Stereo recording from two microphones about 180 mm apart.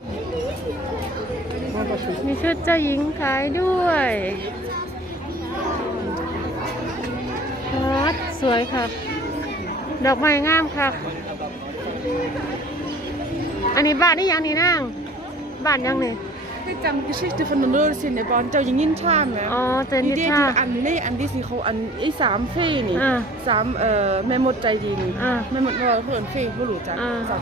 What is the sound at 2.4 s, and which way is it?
Speech, 10° left (ahead or behind).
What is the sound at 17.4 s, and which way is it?
A woman's voice, 45° right (ahead or behind).